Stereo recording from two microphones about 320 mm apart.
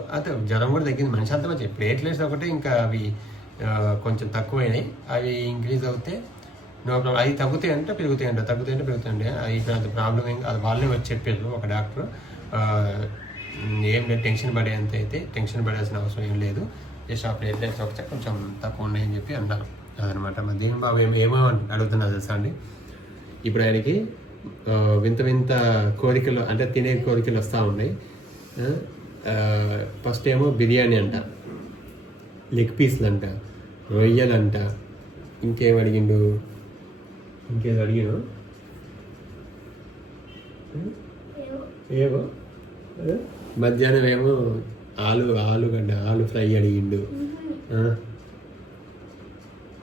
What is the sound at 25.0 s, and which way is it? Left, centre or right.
Speech, right.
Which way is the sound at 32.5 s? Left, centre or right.
Centre.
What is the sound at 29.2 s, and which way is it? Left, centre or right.
Speech, centre.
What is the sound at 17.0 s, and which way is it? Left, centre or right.
Speech, centre.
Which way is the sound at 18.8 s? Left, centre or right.
Centre.